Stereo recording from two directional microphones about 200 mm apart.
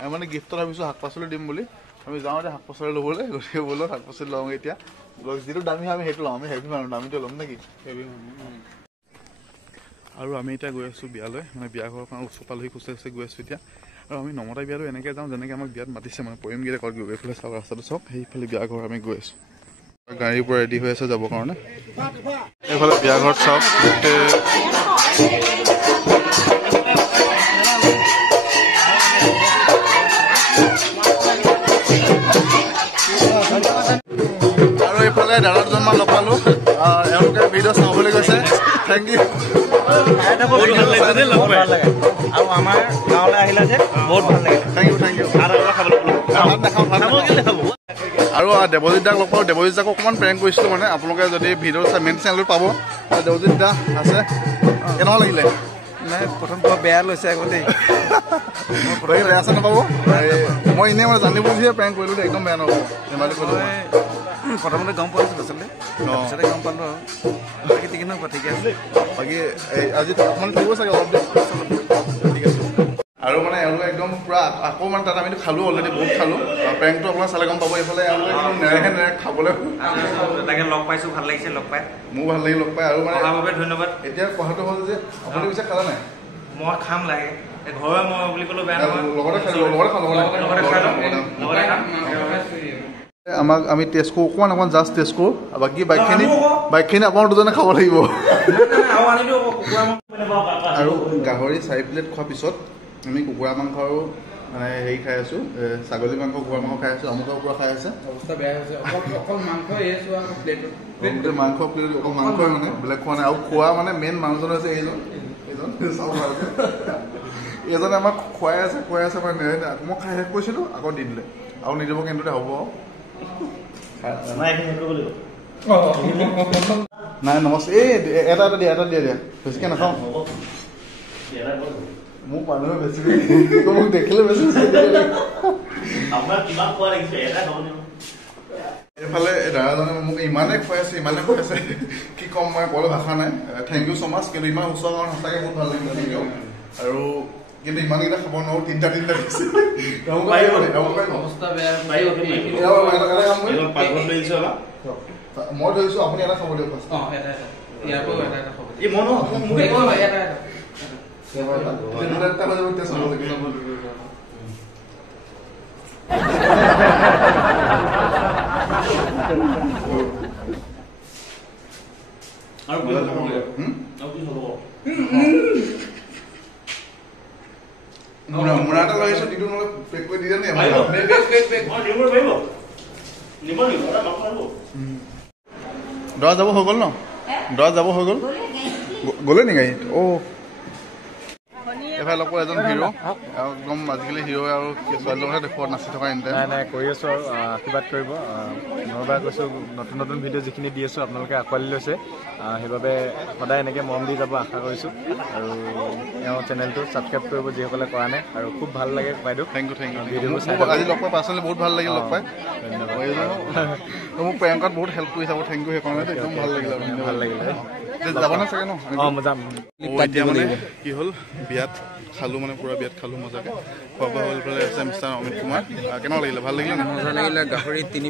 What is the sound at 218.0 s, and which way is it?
A man's voice, 5° right (ahead or behind).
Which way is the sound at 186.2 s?
10° right (ahead or behind).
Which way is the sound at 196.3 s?
20° left (ahead or behind).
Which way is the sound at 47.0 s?
15° left (ahead or behind).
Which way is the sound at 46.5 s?
10° right (ahead or behind).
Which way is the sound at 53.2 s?
15° right (ahead or behind).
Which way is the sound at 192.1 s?
Centre (ahead or behind).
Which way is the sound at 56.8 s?
15° left (ahead or behind).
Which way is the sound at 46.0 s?
10° left (ahead or behind).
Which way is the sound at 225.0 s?
5° right (ahead or behind).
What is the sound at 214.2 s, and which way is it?
A man's voice, centre (ahead or behind).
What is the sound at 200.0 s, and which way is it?
A man's voice, 20° left (ahead or behind).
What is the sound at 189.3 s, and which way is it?
A man's voice, 10° left (ahead or behind).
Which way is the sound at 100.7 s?
Centre (ahead or behind).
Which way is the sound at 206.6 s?
20° left (ahead or behind).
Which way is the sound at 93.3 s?
5° left (ahead or behind).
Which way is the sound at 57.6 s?
20° right (ahead or behind).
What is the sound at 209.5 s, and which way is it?
A man's voice, centre (ahead or behind).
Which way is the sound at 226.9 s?
15° left (ahead or behind).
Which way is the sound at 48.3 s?
5° left (ahead or behind).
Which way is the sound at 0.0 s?
Centre (ahead or behind).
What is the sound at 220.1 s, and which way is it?
A man's voice, centre (ahead or behind).